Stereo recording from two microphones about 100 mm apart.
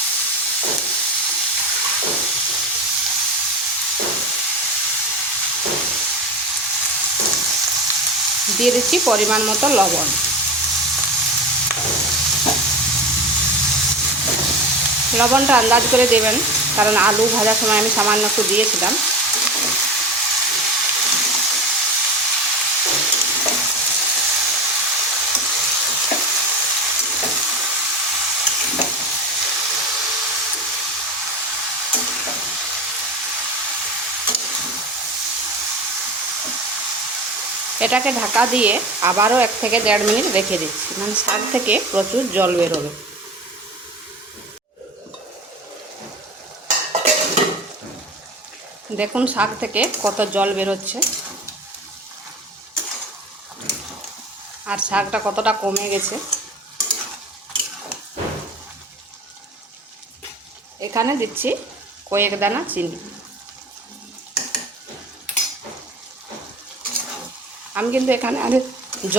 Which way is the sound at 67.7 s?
15° right (ahead or behind).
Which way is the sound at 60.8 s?
35° right (ahead or behind).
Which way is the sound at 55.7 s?
25° right (ahead or behind).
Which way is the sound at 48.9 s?
10° right (ahead or behind).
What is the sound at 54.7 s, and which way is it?
Sizzle, 10° right (ahead or behind).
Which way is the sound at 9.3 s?
15° right (ahead or behind).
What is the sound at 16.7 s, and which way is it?
Frying, 20° right (ahead or behind).